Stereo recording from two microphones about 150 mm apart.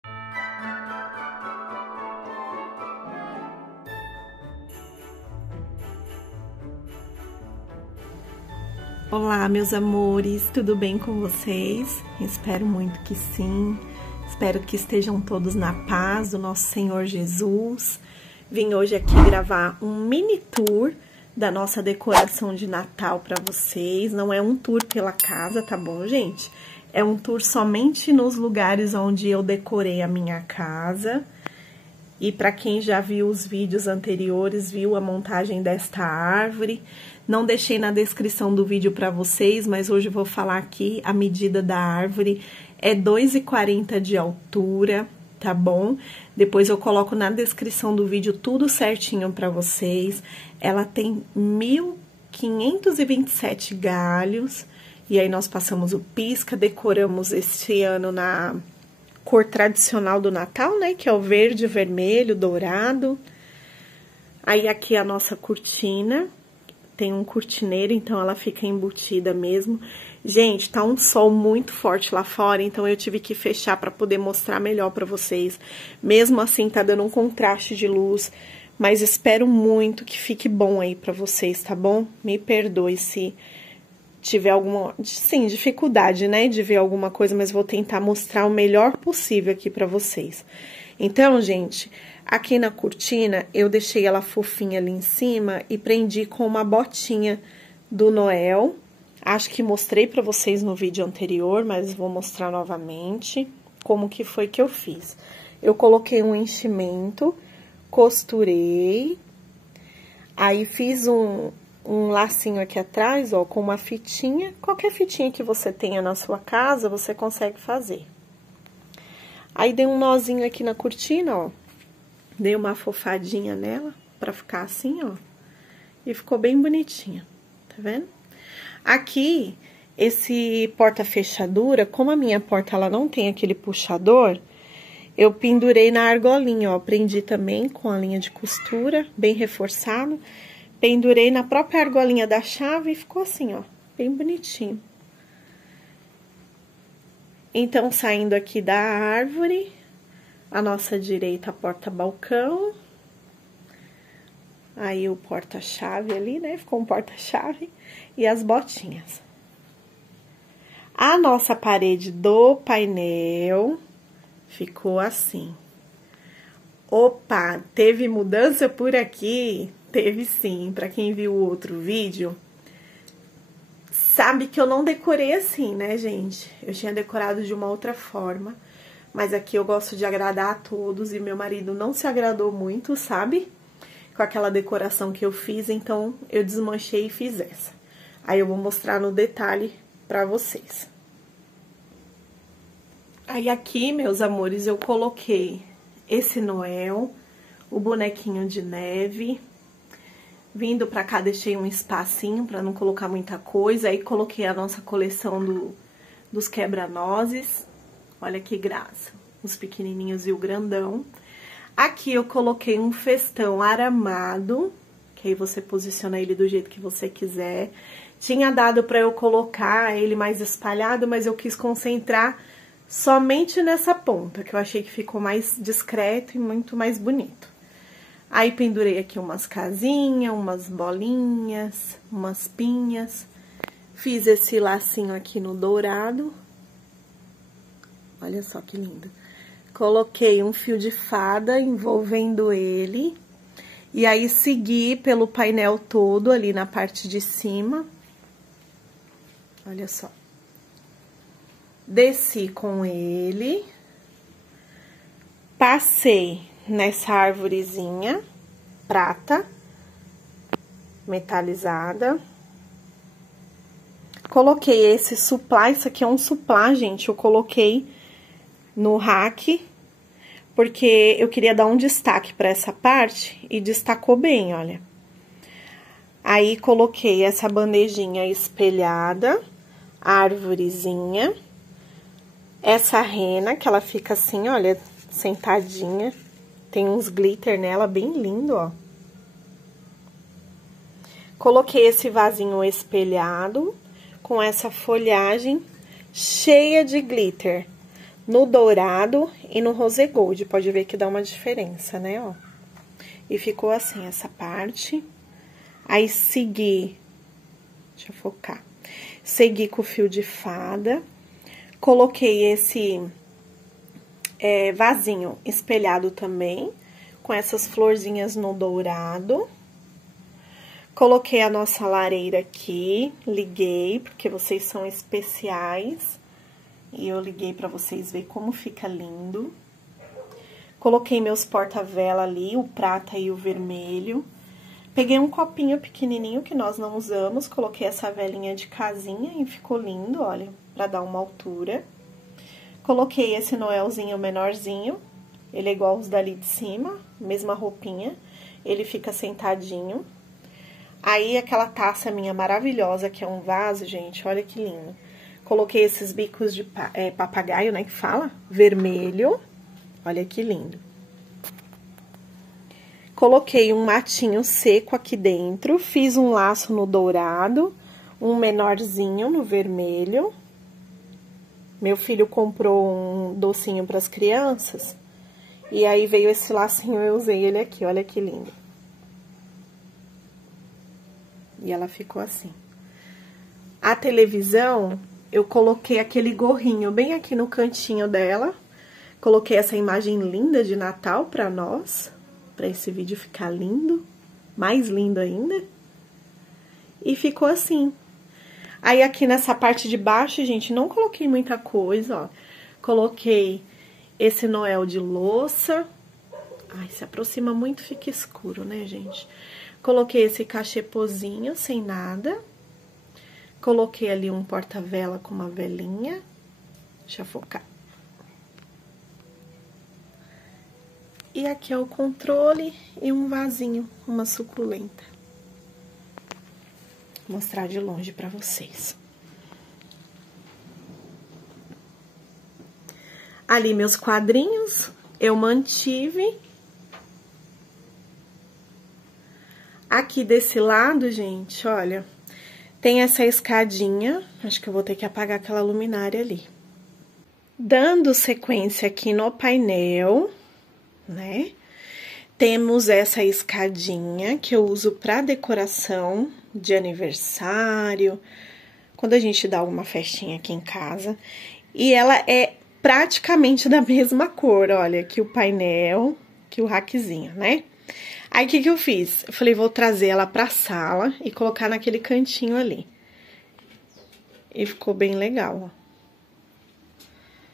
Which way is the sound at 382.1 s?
10° right (ahead or behind).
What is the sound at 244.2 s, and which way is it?
Speech, 90° right.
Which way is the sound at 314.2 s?
Centre (ahead or behind).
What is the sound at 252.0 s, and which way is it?
A woman's voice, centre (ahead or behind).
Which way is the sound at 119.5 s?
5° left (ahead or behind).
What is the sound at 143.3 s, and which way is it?
A woman's voice, centre (ahead or behind).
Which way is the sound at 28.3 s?
10° left (ahead or behind).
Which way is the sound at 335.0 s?
Centre (ahead or behind).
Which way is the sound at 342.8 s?
Centre (ahead or behind).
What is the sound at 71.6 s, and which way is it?
Speech, 10° left (ahead or behind).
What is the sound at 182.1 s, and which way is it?
Speech, 15° left (ahead or behind).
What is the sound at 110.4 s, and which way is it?
A woman's voice, 20° right (ahead or behind).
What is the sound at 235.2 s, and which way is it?
Speech, 30° right (ahead or behind).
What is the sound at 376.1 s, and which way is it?
A woman's voice, 15° right (ahead or behind).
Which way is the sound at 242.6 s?
25° right (ahead or behind).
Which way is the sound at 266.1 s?
Centre (ahead or behind).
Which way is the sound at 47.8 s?
5° left (ahead or behind).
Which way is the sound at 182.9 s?
Centre (ahead or behind).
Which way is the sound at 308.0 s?
Centre (ahead or behind).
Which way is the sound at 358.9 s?
Centre (ahead or behind).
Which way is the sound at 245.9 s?
20° right (ahead or behind).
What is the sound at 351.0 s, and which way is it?
A woman's voice, centre (ahead or behind).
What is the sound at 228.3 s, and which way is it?
A woman's voice, centre (ahead or behind).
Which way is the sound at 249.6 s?
Centre (ahead or behind).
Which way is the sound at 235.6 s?
10° right (ahead or behind).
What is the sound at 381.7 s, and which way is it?
A woman's voice, 10° right (ahead or behind).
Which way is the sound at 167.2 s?
Centre (ahead or behind).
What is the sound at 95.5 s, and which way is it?
Speech, centre (ahead or behind).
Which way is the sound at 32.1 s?
5° right (ahead or behind).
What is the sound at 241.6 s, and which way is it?
A woman's voice, 20° right (ahead or behind).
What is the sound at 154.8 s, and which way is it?
Speech, centre (ahead or behind).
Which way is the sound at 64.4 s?
10° left (ahead or behind).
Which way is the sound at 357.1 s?
15° left (ahead or behind).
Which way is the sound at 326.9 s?
10° right (ahead or behind).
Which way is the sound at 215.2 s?
10° left (ahead or behind).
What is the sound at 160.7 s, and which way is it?
Speech, 15° left (ahead or behind).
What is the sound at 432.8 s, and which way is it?
Speech, 15° left (ahead or behind).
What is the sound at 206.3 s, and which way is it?
A woman's voice, 10° left (ahead or behind).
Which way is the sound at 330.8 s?
5° right (ahead or behind).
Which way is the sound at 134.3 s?
60° right (ahead or behind).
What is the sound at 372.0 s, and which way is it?
Speech, 25° right (ahead or behind).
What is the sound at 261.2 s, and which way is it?
A woman's voice, centre (ahead or behind).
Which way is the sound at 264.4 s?
10° right (ahead or behind).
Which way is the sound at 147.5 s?
Centre (ahead or behind).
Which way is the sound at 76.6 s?
15° left (ahead or behind).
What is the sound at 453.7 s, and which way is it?
Speech, centre (ahead or behind).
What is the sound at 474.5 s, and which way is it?
Speech, centre (ahead or behind).